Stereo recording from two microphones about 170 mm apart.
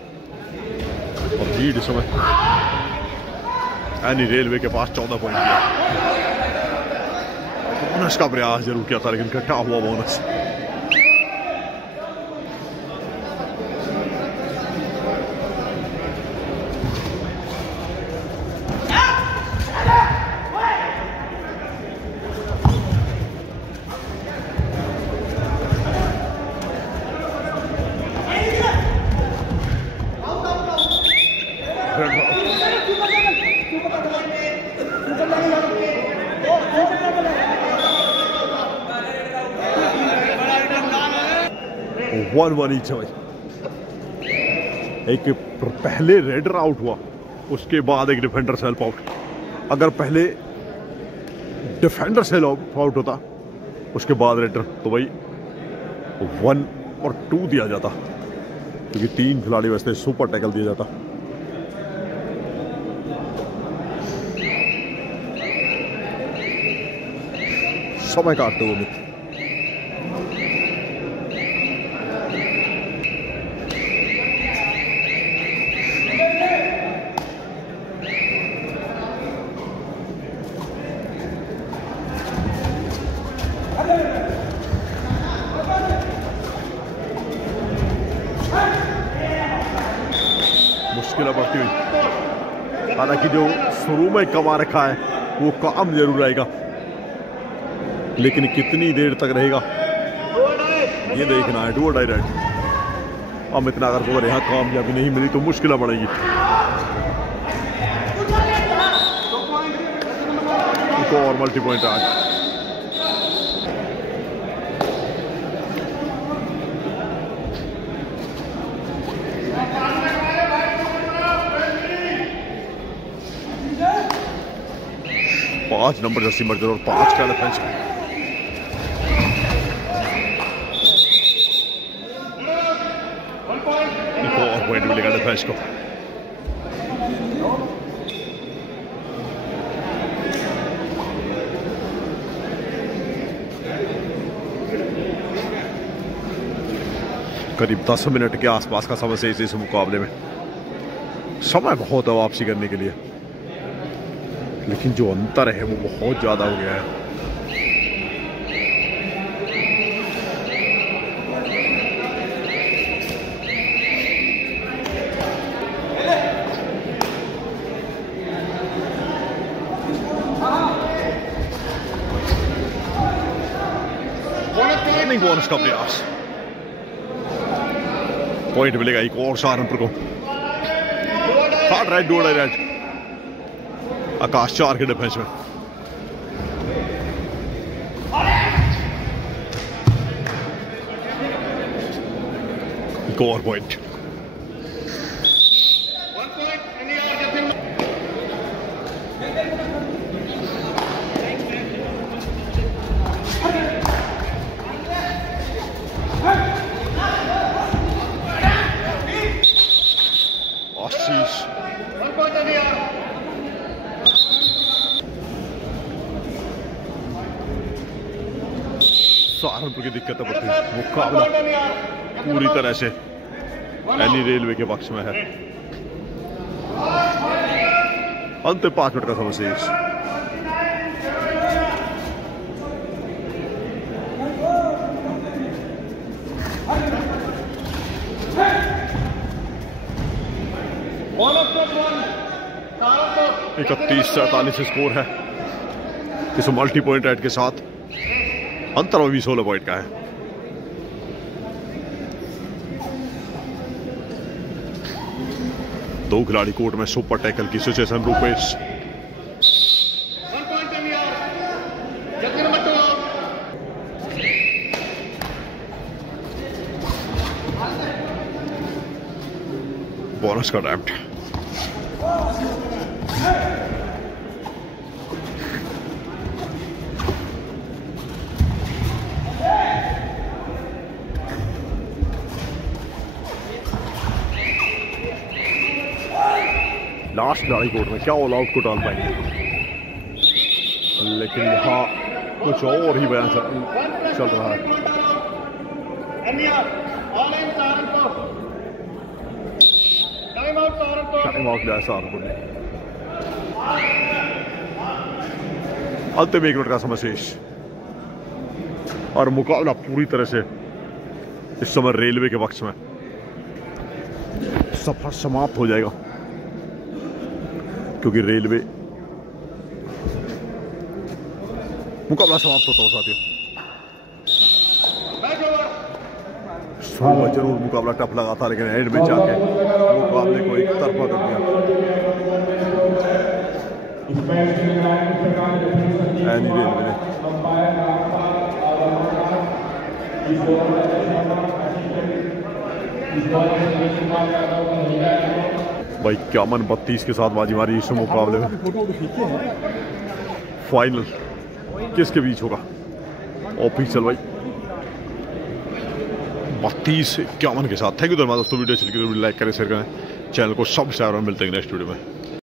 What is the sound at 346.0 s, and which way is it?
Speech, 10° left (ahead or behind).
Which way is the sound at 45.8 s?
10° left (ahead or behind).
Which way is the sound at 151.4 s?
15° left (ahead or behind).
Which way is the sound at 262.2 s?
65° right (ahead or behind).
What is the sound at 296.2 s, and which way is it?
A man's voice, 50° right (ahead or behind).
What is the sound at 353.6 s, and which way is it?
Speech, 10° left (ahead or behind).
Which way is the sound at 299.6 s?
55° right (ahead or behind).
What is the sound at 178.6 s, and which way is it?
Speech, centre (ahead or behind).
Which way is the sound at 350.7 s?
5° left (ahead or behind).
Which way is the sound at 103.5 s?
15° left (ahead or behind).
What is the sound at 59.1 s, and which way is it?
A man's voice, 20° left (ahead or behind).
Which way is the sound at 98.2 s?
25° left (ahead or behind).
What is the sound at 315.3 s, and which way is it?
Speech, 5° left (ahead or behind).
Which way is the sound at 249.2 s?
Centre (ahead or behind).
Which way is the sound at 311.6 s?
10° left (ahead or behind).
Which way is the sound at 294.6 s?
45° right (ahead or behind).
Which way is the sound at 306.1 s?
5° left (ahead or behind).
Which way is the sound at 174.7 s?
65° right (ahead or behind).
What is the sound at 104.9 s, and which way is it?
A man's voice, 30° left (ahead or behind).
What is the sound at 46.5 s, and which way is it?
Speech, centre (ahead or behind).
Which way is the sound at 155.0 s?
15° left (ahead or behind).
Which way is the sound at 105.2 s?
10° left (ahead or behind).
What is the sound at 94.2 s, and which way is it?
Speech, 10° left (ahead or behind).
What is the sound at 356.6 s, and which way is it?
Speech, centre (ahead or behind).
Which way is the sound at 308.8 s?
5° left (ahead or behind).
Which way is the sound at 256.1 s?
5° right (ahead or behind).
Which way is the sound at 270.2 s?
5° left (ahead or behind).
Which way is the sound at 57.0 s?
10° left (ahead or behind).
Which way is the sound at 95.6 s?
20° left (ahead or behind).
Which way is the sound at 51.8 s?
10° left (ahead or behind).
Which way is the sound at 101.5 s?
20° left (ahead or behind).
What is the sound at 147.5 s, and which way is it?
Speech, 15° left (ahead or behind).